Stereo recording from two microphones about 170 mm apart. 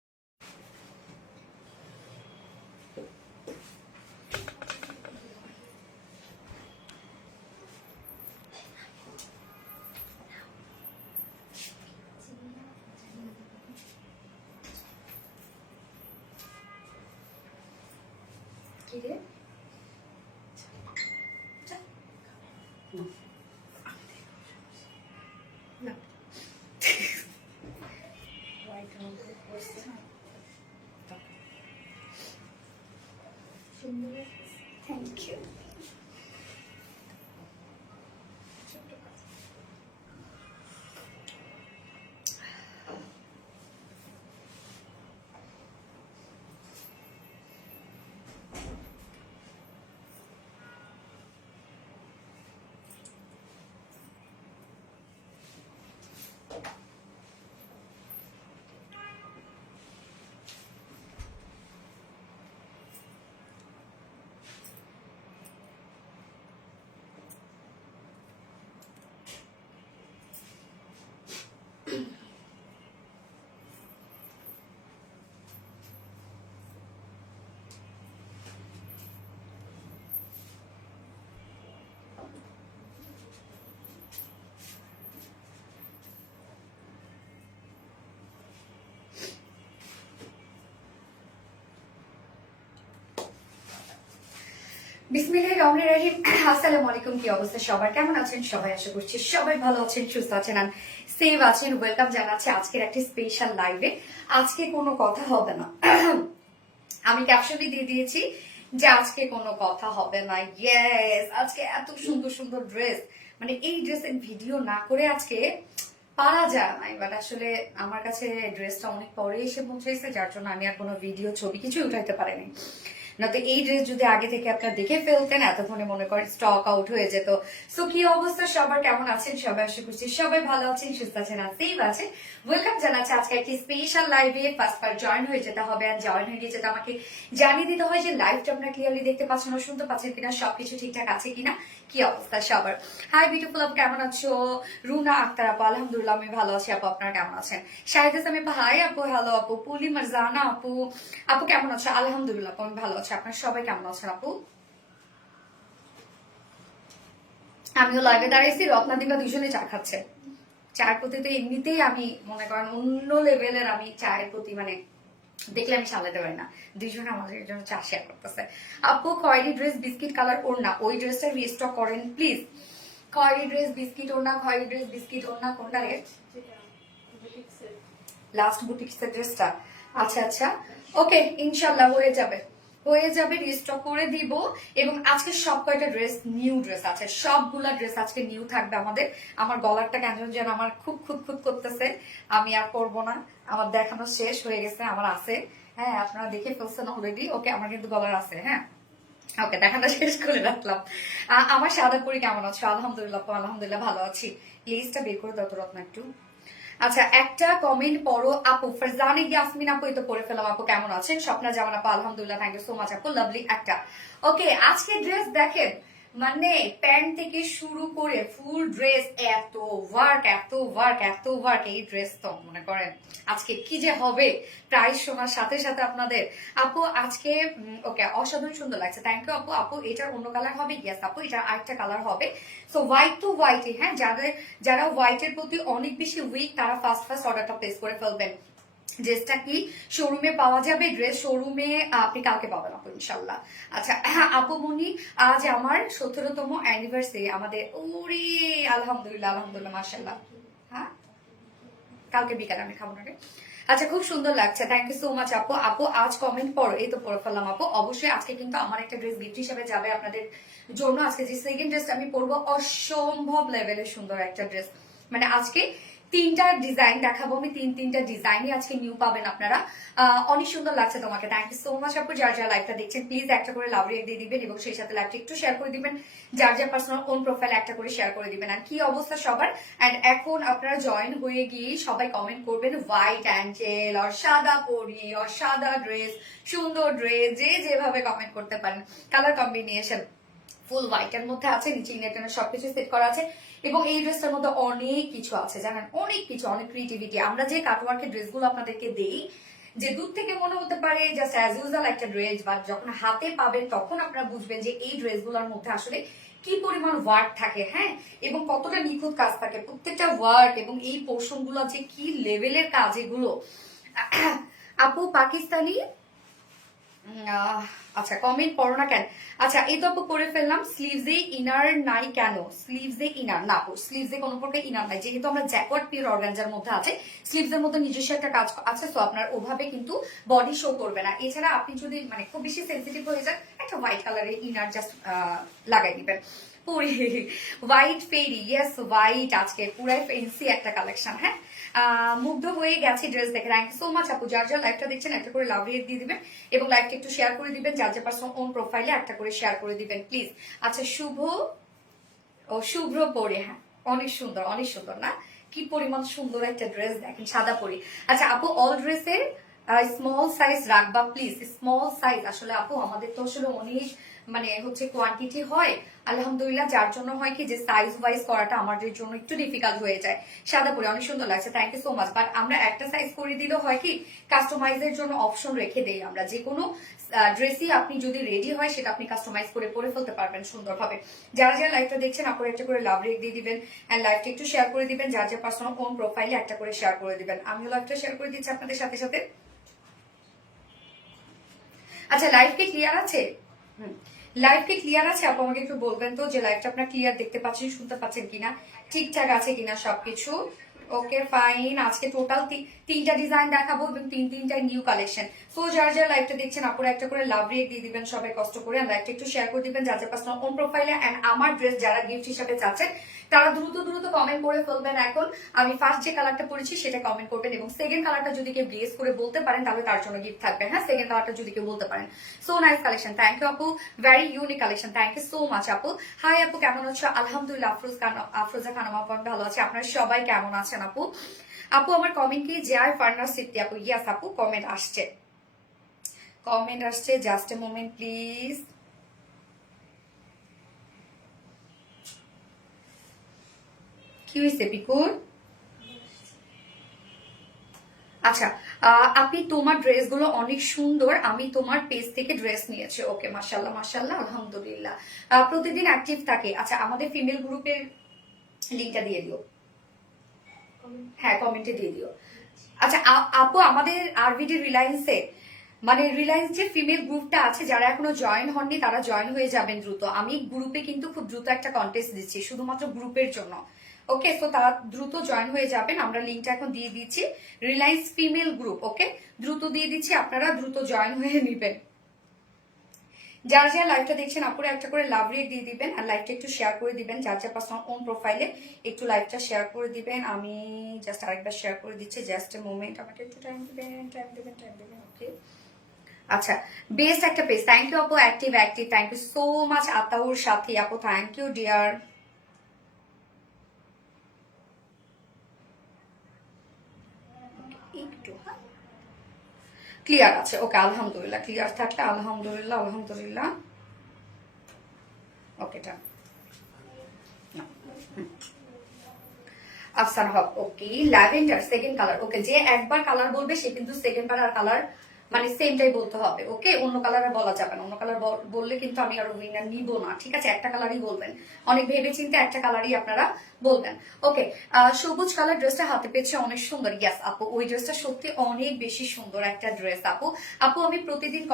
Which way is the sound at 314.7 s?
15° right (ahead or behind).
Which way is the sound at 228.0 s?
15° right (ahead or behind).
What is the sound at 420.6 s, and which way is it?
A woman's voice, 15° right (ahead or behind).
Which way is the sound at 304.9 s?
15° right (ahead or behind).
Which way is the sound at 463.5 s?
20° right (ahead or behind).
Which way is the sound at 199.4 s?
15° right (ahead or behind).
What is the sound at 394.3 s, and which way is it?
A woman's voice, 15° right (ahead or behind).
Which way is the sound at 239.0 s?
15° right (ahead or behind).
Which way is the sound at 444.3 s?
15° right (ahead or behind).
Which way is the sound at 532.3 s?
15° right (ahead or behind).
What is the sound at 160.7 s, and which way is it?
A woman's voice, 15° right (ahead or behind).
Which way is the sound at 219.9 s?
15° right (ahead or behind).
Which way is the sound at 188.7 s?
15° right (ahead or behind).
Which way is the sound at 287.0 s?
15° right (ahead or behind).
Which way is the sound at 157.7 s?
15° right (ahead or behind).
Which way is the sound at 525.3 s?
15° right (ahead or behind).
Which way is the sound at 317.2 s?
15° right (ahead or behind).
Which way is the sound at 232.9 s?
15° right (ahead or behind).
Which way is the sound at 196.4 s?
20° right (ahead or behind).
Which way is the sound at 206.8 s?
15° right (ahead or behind).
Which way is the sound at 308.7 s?
10° right (ahead or behind).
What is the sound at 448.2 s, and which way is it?
A woman's voice, 15° right (ahead or behind).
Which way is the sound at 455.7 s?
20° right (ahead or behind).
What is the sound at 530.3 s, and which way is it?
A woman's voice, 15° right (ahead or behind).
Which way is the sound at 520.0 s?
15° right (ahead or behind).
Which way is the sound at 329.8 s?
20° right (ahead or behind).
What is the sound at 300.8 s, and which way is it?
A woman's voice, 15° right (ahead or behind).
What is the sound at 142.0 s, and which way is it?
A woman's voice, 20° right (ahead or behind).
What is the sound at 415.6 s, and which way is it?
A woman's voice, 20° right (ahead or behind).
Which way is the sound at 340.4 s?
15° right (ahead or behind).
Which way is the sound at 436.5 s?
15° right (ahead or behind).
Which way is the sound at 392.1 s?
15° right (ahead or behind).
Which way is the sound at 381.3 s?
15° right (ahead or behind).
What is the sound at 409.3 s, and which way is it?
A woman's voice, 15° right (ahead or behind).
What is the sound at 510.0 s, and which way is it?
A woman's voice, 15° right (ahead or behind).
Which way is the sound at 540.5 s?
15° right (ahead or behind).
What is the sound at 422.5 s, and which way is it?
A woman's voice, 15° right (ahead or behind).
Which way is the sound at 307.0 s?
15° right (ahead or behind).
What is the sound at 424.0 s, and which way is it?
A woman's voice, 15° right (ahead or behind).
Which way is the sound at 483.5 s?
15° right (ahead or behind).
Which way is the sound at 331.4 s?
15° right (ahead or behind).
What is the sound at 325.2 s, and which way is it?
A woman's voice, 15° right (ahead or behind).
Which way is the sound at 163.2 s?
15° right (ahead or behind).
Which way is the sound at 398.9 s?
15° right (ahead or behind).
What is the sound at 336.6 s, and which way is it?
A woman's voice, 15° right (ahead or behind).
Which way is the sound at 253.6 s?
15° right (ahead or behind).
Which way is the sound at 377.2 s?
20° right (ahead or behind).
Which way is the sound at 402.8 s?
15° right (ahead or behind).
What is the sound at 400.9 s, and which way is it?
A woman's voice, 10° right (ahead or behind).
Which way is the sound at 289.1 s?
15° right (ahead or behind).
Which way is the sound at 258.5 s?
20° right (ahead or behind).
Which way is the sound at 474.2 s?
15° right (ahead or behind).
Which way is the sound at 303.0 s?
15° right (ahead or behind).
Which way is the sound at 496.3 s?
15° right (ahead or behind).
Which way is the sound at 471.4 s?
15° right (ahead or behind).